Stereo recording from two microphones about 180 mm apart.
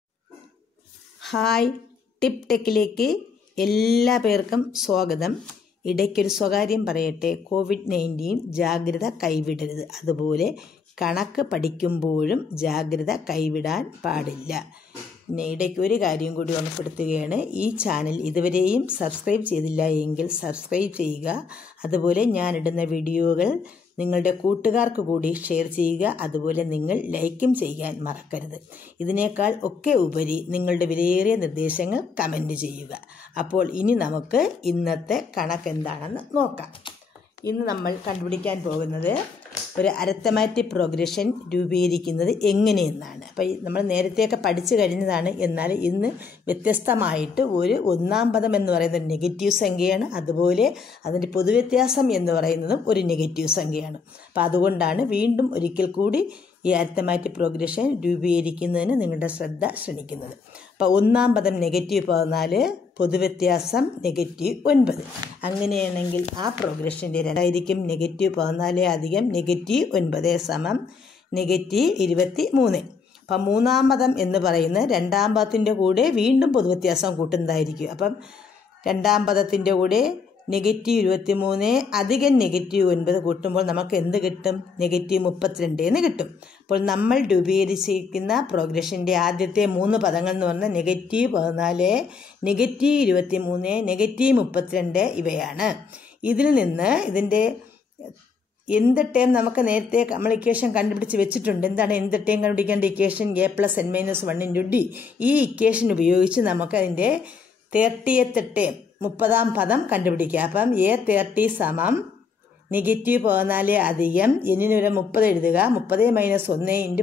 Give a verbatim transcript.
Hi, tip ടെക്കിലേക്ക് എല്ലാ പേർക്കും സ്വാഗതം. ഇടയ്ക്കൊരു സ്വകാര്യം പറയട്ടെ. കോവിഡ് നയൻറ്റീൻ ജാഗ്രത കൈവിടരുത്. അതുപോലെ കണക്ക് പഠിക്കുമ്പോഴും ജാഗ്രത കൈവിടാൻ പാടില്ല. പിന്നെ ഇടയ്ക്ക് ഒരു കാര്യം കൂടി ഓർമ്മപ്പെടുത്തുകയാണ്. ഈ ചാനൽ ഇതുവരെയും സബ്സ്ക്രൈബ് ചെയ്തില്ല എങ്കിൽ സബ്സ്ക്രൈബ് ചെയ്യുക. അതുപോലെ ഞാനിടുന്ന വീഡിയോകൾ നിങ്ങളുടെ കൂട്ടുകാർക്ക് കൂടി ഷെയർ ചെയ്യുക. അതുപോലെ നിങ്ങൾ ലൈക്കും ചെയ്യാൻ മറക്കരുത്. ഇതിനേക്കാൾ ഒക്കെ ഉപരി നിങ്ങളുടെ വിലയേറിയ നിർദ്ദേശങ്ങൾ കമൻറ്റ് ചെയ്യുക. അപ്പോൾ ഇനി നമുക്ക് ഇന്നത്തെ കണക്ക് എന്താണെന്ന് നോക്കാം. ഇന്ന് നമ്മൾ കണ്ടുപിടിക്കാൻ പോകുന്നത് ഒരു അരിത്തമാറ്റിക് പ്രോഗ്രഷൻ രൂപീകരിക്കുന്നത് എങ്ങനെയെന്നാണ്. അപ്പോൾ നമ്മൾ നേരത്തെയൊക്കെ പഠിച്ചു കഴിഞ്ഞതാണ്. എന്നാൽ ഇന്ന് വ്യത്യസ്തമായിട്ട് ഒരു ഒന്നാം പദം എന്ന് പറയുന്നത് നെഗറ്റീവ് സംഖ്യയാണ്. അതുപോലെ അതിൻ്റെ പൊതുവ്യത്യാസം എന്ന് പറയുന്നതും ഒരു നെഗറ്റീവ് സംഖ്യയാണ്. അപ്പോൾ അതുകൊണ്ടാണ് വീണ്ടും ഒരിക്കൽ കൂടി ഈ അരിത്തമാറ്റിക് പ്രോഗ്രഷൻ രൂപീകരിക്കുന്നതിന് നിങ്ങളുടെ ശ്രദ്ധ ക്ഷണിക്കുന്നത്. അപ്പോൾ ഒന്നാം പദം നെഗറ്റീവ് പതിനാല്, പൊതുവ്യത്യാസം നെഗറ്റീവ് ഒൻപത്. അങ്ങനെയാണെങ്കിൽ ആ പ്രോഗ്രഷൻ്റെ രണ്ടായിരിക്കും നെഗറ്റീവ് പതിനാല് അധികം നെഗറ്റീവ് ഒൻപത് സമം നെഗറ്റീവ് ഇരുപത്തി മൂന്ന്. അപ്പം മൂന്നാം പദം എന്ന് പറയുന്നത് രണ്ടാം പദത്തിൻ്റെ കൂടെ വീണ്ടും പൊതുവ്യത്യാസം കൂട്ടുന്നതായിരിക്കും. അപ്പം രണ്ടാം പദത്തിൻ്റെ കൂടെ നെഗറ്റീവ് ഇരുപത്തി മൂന്ന് അധികം നെഗറ്റീവ് ഒൻപത് കൂട്ടുമ്പോൾ നമുക്ക് എന്ത് കിട്ടും? നെഗറ്റീവ് മുപ്പത്തിരണ്ട് എന്ന് കിട്ടും. അപ്പോൾ നമ്മൾ രൂപീകരിച്ചിരിക്കുന്ന പ്രോഗ്രഷൻ്റെ ആദ്യത്തെ മൂന്ന് പദങ്ങൾ എന്ന് പറഞ്ഞാൽ നെഗറ്റീവ് പതിനാല്, നെഗറ്റീവ് ഇരുപത്തി മൂന്ന്, നെഗറ്റീവ് മുപ്പത്തിരണ്ട് ഇവയാണ്. ഇതിൽ നിന്ന് ഇതിൻ്റെ എന്ത് ടേം നമുക്ക് നേരത്തെ നമ്മൾ ഇക്വേഷൻ കണ്ടുപിടിച്ച് വെച്ചിട്ടുണ്ട്. എന്താണ് എന്ത് term കണ്ടുപിടിക്കേണ്ട equation? A plus N minus one into D. ഈ ഇക്വേഷൻ ഉപയോഗിച്ച് നമുക്ക് അതിൻ്റെ തേർട്ടിയത്ത് ടേം മുപ്പതാം പദം കണ്ടുപിടിക്കുക. അപ്പം എ തേർട്ടി സമം നെഗറ്റീവ് പതിനാല് അധികം എന്നിന് വരെ മുപ്പത് എഴുതുക. മുപ്പത് മൈനസ് ഒന്ന് ഇൻറ്റു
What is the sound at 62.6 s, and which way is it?
Speech, 5° right (ahead or behind).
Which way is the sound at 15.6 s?
50° left (ahead or behind).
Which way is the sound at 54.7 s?
5° right (ahead or behind).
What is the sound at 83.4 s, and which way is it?
A woman's voice, 5° right (ahead or behind).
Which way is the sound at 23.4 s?
5° right (ahead or behind).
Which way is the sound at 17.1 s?
5° right (ahead or behind).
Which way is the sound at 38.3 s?
10° left (ahead or behind).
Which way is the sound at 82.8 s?
60° left (ahead or behind).